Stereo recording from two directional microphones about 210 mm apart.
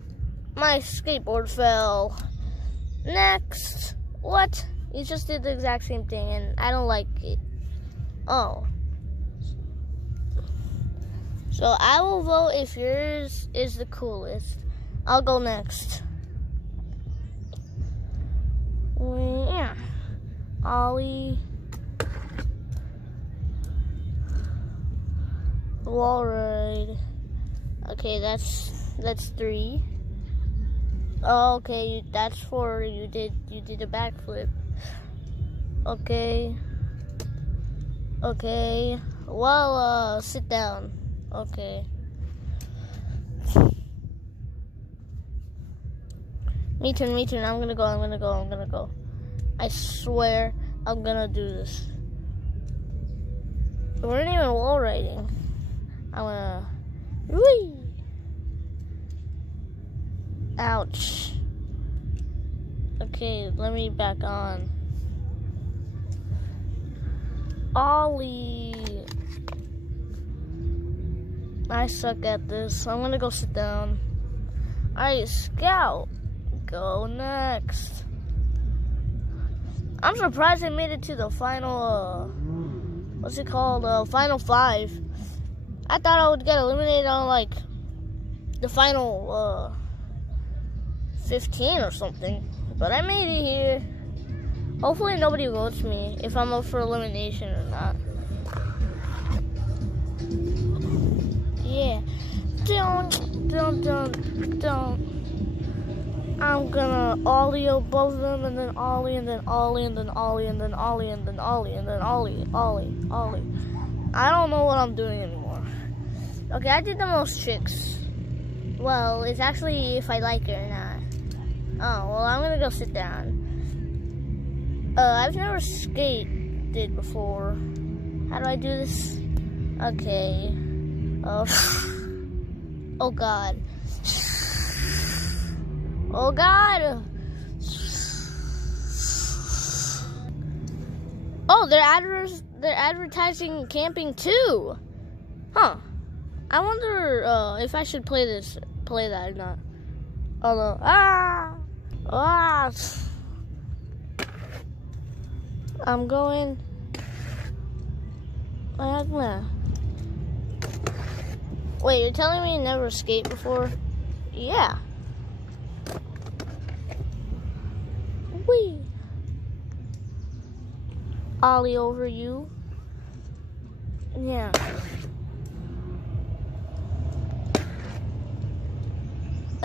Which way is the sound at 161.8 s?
15° left (ahead or behind).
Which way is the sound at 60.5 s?
15° left (ahead or behind).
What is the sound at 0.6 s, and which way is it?
Speech, 10° left (ahead or behind).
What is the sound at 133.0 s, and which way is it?
Speech, 20° left (ahead or behind).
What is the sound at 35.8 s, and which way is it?
Speech, 10° left (ahead or behind).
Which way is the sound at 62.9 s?
20° left (ahead or behind).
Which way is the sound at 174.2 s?
10° left (ahead or behind).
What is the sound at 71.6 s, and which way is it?
A woman's voice, 10° left (ahead or behind).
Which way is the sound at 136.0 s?
10° left (ahead or behind).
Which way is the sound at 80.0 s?
5° left (ahead or behind).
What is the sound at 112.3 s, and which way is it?
Speech, 15° left (ahead or behind).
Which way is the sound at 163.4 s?
10° left (ahead or behind).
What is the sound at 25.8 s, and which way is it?
Speech, 15° left (ahead or behind).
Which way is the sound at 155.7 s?
15° left (ahead or behind).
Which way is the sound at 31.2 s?
10° left (ahead or behind).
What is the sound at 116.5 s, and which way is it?
Speech, 10° left (ahead or behind).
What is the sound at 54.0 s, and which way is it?
Speech, 10° left (ahead or behind).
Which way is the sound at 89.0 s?
10° left (ahead or behind).